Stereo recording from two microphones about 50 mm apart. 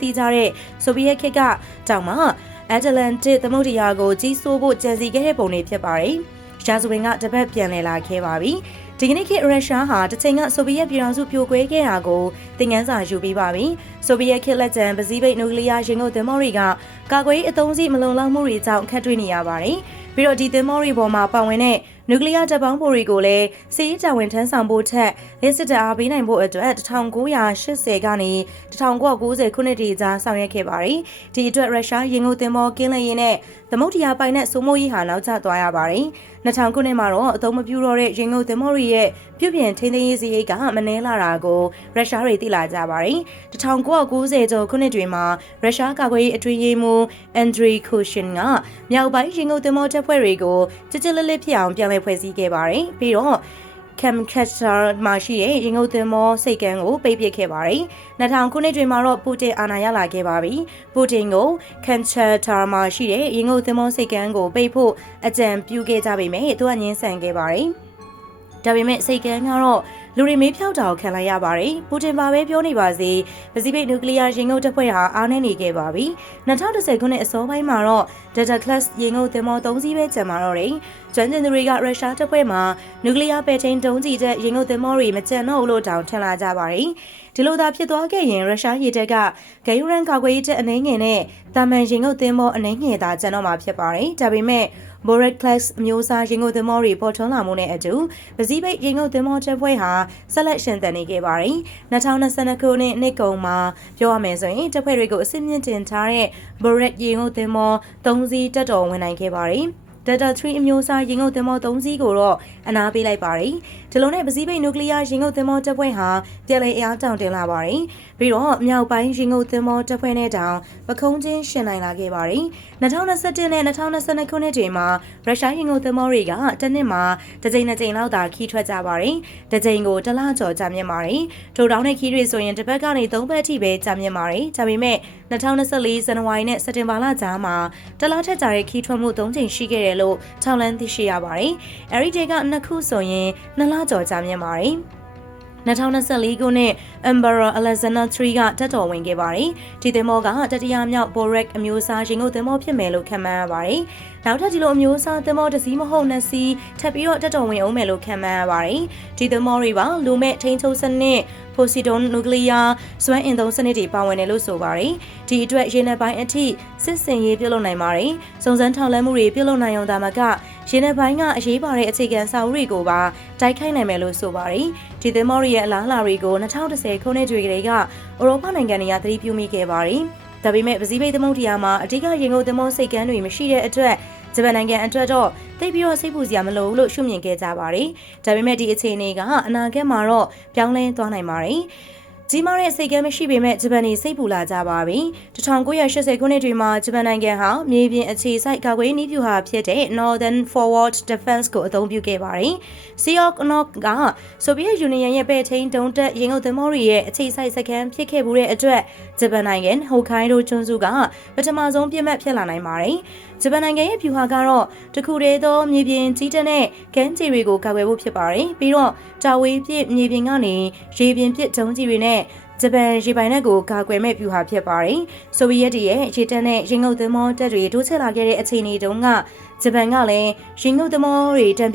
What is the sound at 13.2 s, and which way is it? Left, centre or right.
A woman's voice, right.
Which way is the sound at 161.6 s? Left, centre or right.
Centre.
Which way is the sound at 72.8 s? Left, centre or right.
Right.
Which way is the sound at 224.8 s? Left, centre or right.
Right.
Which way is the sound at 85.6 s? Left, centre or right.
Right.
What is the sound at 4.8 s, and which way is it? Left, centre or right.
Speech, right.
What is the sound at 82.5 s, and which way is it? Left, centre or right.
Speech, right.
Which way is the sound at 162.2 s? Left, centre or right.
Right.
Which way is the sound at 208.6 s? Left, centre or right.
Right.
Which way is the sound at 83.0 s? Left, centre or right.
Centre.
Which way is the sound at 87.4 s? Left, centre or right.
Right.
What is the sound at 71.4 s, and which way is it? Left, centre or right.
A woman's voice, right.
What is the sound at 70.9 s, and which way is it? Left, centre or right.
Speech, right.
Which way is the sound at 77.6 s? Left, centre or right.
Centre.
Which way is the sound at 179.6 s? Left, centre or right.
Right.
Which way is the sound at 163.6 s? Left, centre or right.
Right.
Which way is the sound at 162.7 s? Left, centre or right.
Centre.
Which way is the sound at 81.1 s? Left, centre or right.
Right.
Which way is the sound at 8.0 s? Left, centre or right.
Right.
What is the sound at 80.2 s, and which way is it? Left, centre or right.
A woman's voice, right.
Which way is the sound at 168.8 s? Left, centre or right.
Centre.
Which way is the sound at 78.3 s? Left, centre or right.
Right.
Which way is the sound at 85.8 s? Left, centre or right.
Right.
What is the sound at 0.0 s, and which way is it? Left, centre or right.
A woman's voice, right.